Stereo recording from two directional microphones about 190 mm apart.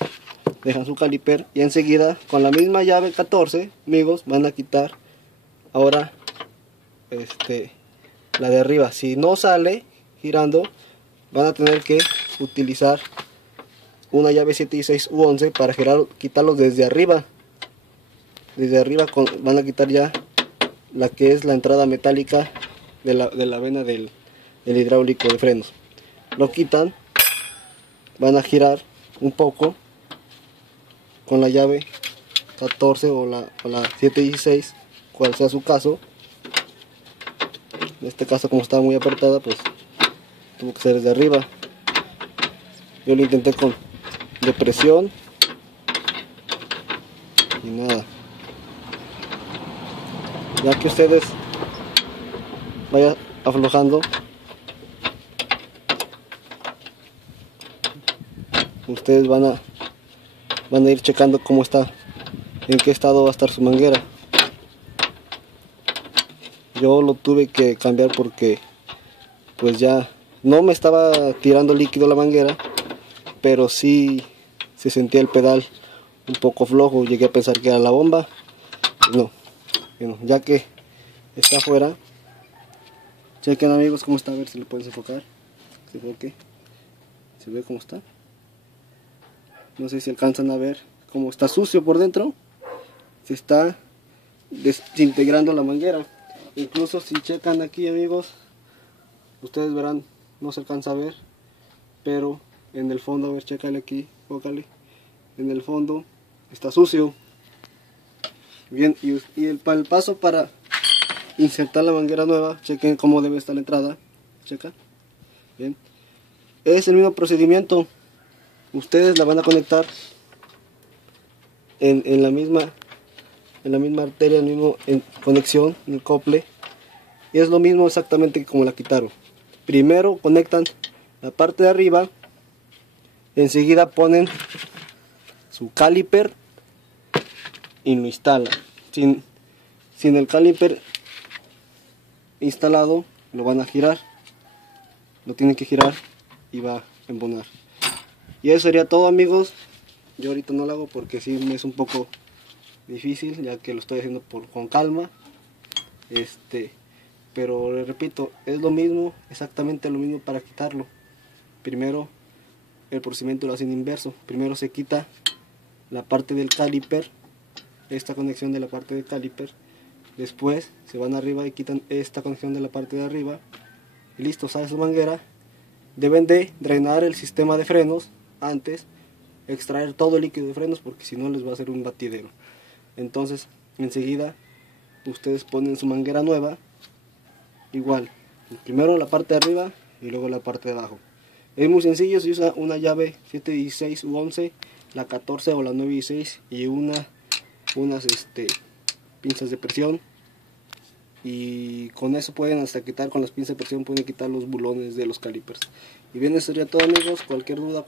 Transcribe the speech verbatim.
dejan su caliper y enseguida con la misma llave catorce, amigos, van a quitar ahora este la de arriba. Si no sale girando, van a tener que utilizar una llave siete y seis u once para girar, quitarlo desde arriba. Desde arriba con, van a quitar ya la que es la entrada metálica de la, de la vena del, del hidráulico de frenos. Lo quitan, van a girar un poco con la llave catorce o la, o la siete dieciséis, cual sea su caso. En este caso, como estaba muy apretada, pues tuvo que ser desde arriba. Yo lo intenté con depresión y nada. Ya que ustedes vayan aflojando, ustedes van a van a ir checando cómo está, en qué estado va a estar su manguera. Yo lo tuve que cambiar porque pues ya no me estaba tirando líquido la manguera, pero sí se sentía el pedal un poco flojo. Llegué a pensar que era la bomba. No, bueno, ya que está afuera, chequen, amigos, cómo está. A ver si le pueden enfocar. ¿Se enfoque? ¿Se ve cómo está? No sé si alcanzan a ver cómo está sucio por dentro. Se está desintegrando la manguera. Incluso si checan aquí, amigos, ustedes verán, no se alcanza a ver, pero en el fondo, a ver, chécale aquí, enfócale. En el fondo está sucio. Bien, y, y el, el paso para insertar la manguera nueva, chequen cómo debe estar la entrada. Checa. Bien. Es el mismo procedimiento. Ustedes la van a conectar en, en la misma en la misma arteria, en, mismo, en conexión, en el cople. Y es lo mismo exactamente como la quitaron. Primero conectan la parte de arriba, enseguida ponen su caliper y lo instalan. Sin, sin el caliper instalado, lo van a girar, lo tienen que girar y va a embonar. Y eso sería todo, amigos. Yo ahorita no lo hago porque sí me es un poco difícil, ya que lo estoy haciendo por, con calma. Este, pero les repito, es lo mismo, exactamente lo mismo para quitarlo. Primero el procedimiento lo hacen inverso. Primero se quita la parte del caliper, esta conexión de la parte del caliper. Después se van arriba y quitan esta conexión de la parte de arriba. Y listo, sale su manguera. Deben de drenar el sistema de frenos antes, extraer todo el líquido de frenos, porque si no les va a hacer un batidero. Entonces enseguida ustedes ponen su manguera nueva, igual, primero la parte de arriba y luego la parte de abajo. Es muy sencillo, se usa una llave siete dieciséis u once, la catorce o la nueve dieciséis y una, unas este, pinzas de presión. Y con eso pueden hasta quitar, con las pinzas de presión pueden quitar los bulones de los calipers. Y bien, eso sería todo, amigos. Cualquier duda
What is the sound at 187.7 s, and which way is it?
A man's voice, 45° right (ahead or behind).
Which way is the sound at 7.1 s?
40° right (ahead or behind).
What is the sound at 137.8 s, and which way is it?
Speech, 35° right (ahead or behind).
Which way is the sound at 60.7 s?
40° right (ahead or behind).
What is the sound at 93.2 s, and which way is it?
Speech, 55° right (ahead or behind).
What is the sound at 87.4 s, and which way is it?
Speech, 50° right (ahead or behind).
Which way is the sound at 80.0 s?
35° right (ahead or behind).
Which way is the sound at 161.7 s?
50° right (ahead or behind).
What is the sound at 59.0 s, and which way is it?
Speech, 40° right (ahead or behind).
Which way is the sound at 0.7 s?
40° right (ahead or behind).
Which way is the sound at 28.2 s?
45° right (ahead or behind).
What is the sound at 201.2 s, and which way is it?
A man's voice, 50° right (ahead or behind).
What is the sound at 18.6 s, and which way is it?
Speech, 45° right (ahead or behind).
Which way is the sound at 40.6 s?
40° right (ahead or behind).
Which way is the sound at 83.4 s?
45° right (ahead or behind).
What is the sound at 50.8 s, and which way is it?
Speech, 40° right (ahead or behind).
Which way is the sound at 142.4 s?
45° right (ahead or behind).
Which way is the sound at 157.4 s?
45° right (ahead or behind).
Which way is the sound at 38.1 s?
45° right (ahead or behind).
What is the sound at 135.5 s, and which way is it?
Speech, 50° right (ahead or behind).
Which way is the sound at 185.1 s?
45° right (ahead or behind).